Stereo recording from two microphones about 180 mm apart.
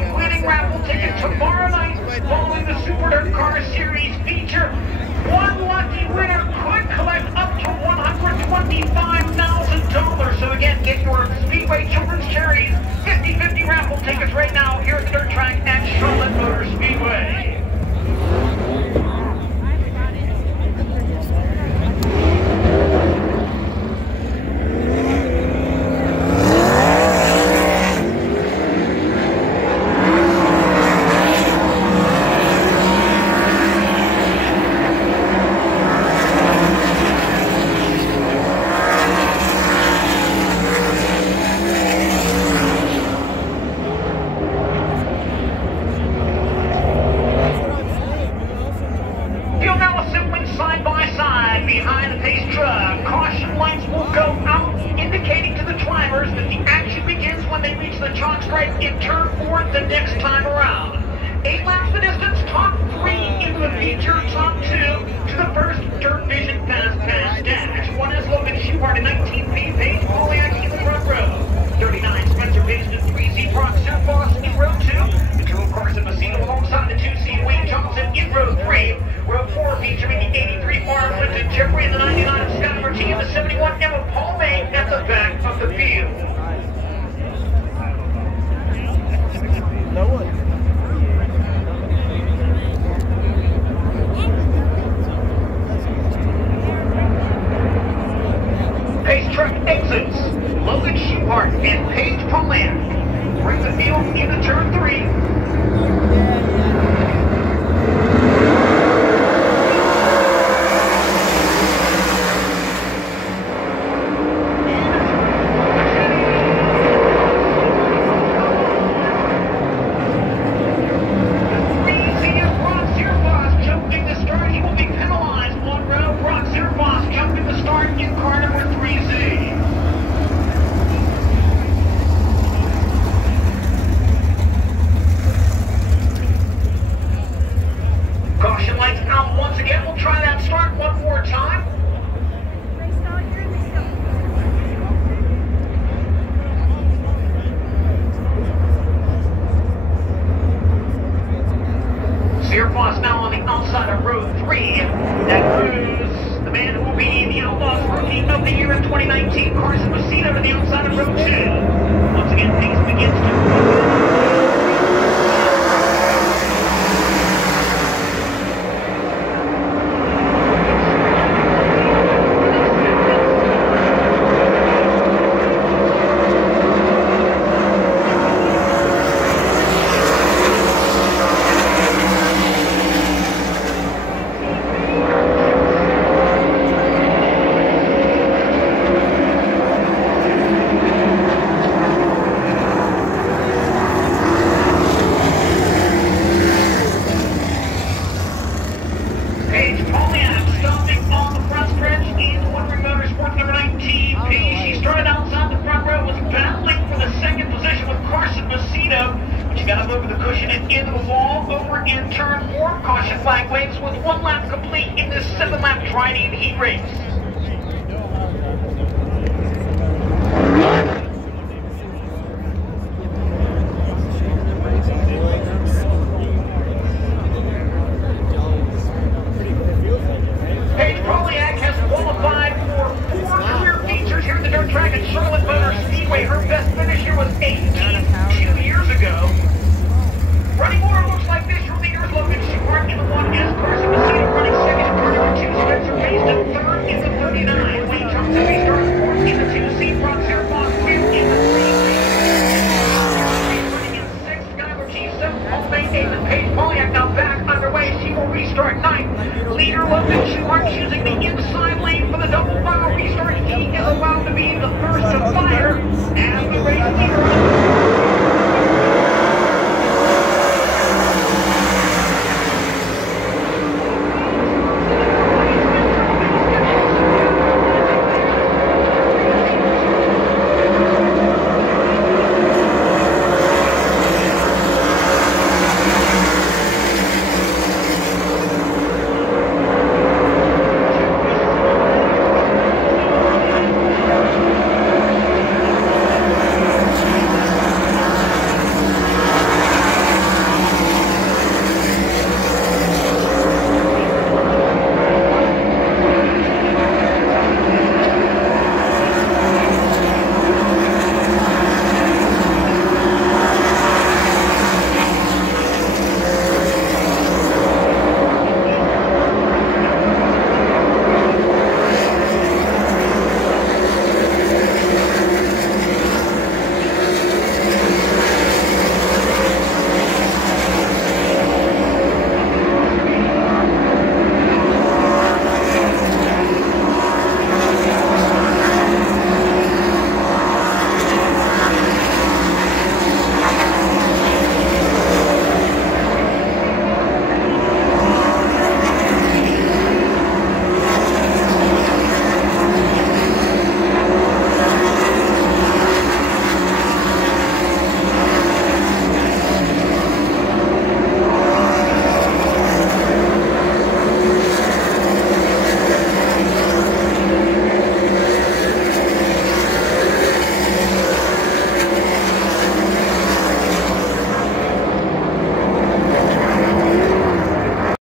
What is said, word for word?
Winning raffle ticket tomorrow night following the Super Dirt Car Series feature. One lucky winner could collect up to one hundred twenty-five thousand dollars. So again, get your Speedway Children's Cherries fifty fifty raffle tickets right now here at the dirt track at Charlotte Motor Speedway. Behind the pace truck, caution lights will go out, indicating to the drivers that the action begins when they reach the chalk stripe in turn four the next time around. Eight laps the distance, top three into the feature, top two to the first Dirt Vision Fast Pass Dash. One is Logan Schubart in nineteen P, Paige Poliak in the front row. thirty-nine, Spencer Basin in three C, Brock Surfoss in row two. The two, of course, in Messina alongside the two C, Wayne Johnson in row three. Row four featuring the eighty-three Farm Clinton Jeffrey and the ninety-nine of Scott Martin, the seventy-one Emma Paul May at the back of the field. No one. Pace truck exits. Logan Schubart and Paige Poliak bring the field into turn three. Surfoss now on the outside of row three. That moves the man who will be the Outlaws Rookie of the Year in twenty nineteen, Carson Messina, to the outside of row two. Once again, things begins to Hey, call me out. Stopping on the front stretch is Woodring Motorsports number nineteen. P. She started outside the front row, was battling for the second position with Carson Macedo. But you got to over the cushion and into the wall, over in turn four. Caution flag waves with one lap complete in this seven lap Trident heat race.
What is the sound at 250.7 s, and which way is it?
Vehicle, 65° left (ahead or behind).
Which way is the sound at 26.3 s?
20° left (ahead or behind).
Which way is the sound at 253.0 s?
10° left (ahead or behind).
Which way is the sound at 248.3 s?
60° left (ahead or behind).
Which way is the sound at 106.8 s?
Centre (ahead or behind).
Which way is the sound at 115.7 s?
5° right (ahead or behind).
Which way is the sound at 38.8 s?
5° left (ahead or behind).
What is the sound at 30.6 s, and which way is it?
Vehicle, centre (ahead or behind).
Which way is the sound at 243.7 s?
10° left (ahead or behind).